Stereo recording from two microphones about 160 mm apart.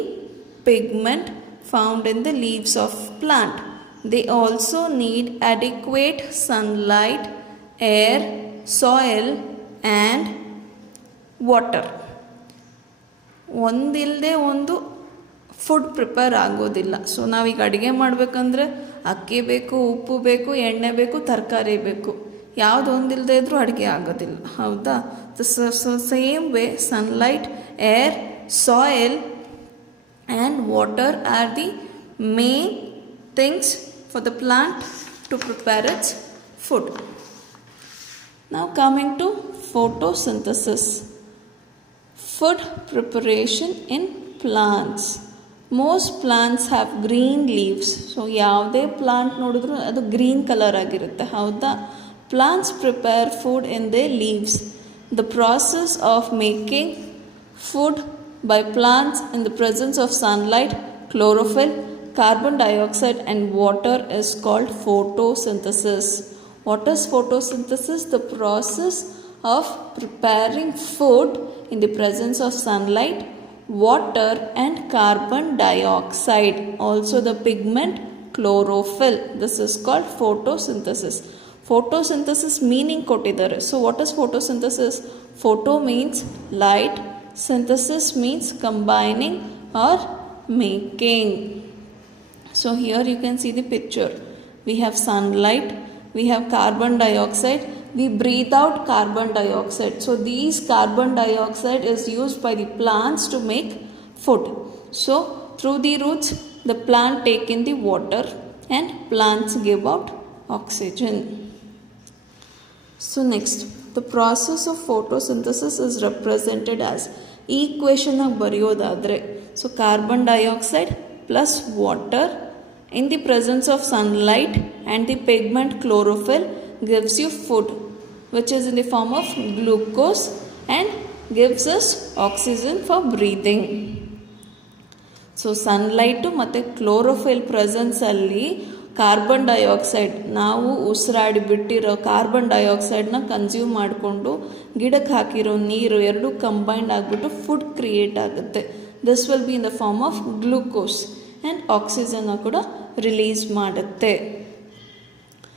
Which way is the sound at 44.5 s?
40° right (ahead or behind).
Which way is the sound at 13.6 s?
65° right (ahead or behind).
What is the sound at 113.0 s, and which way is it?
A woman's voice, 30° right (ahead or behind).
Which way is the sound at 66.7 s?
35° right (ahead or behind).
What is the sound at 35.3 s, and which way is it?
Speech, 65° right (ahead or behind).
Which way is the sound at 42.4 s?
35° right (ahead or behind).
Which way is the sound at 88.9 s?
40° right (ahead or behind).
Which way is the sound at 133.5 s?
45° right (ahead or behind).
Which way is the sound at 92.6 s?
40° right (ahead or behind).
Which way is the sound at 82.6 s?
45° right (ahead or behind).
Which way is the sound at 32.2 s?
85° right.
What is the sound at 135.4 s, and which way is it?
A woman's voice, 40° right (ahead or behind).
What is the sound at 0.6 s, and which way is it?
A woman's voice, 55° right (ahead or behind).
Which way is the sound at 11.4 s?
65° right (ahead or behind).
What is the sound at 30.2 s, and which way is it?
A woman's voice, 70° right (ahead or behind).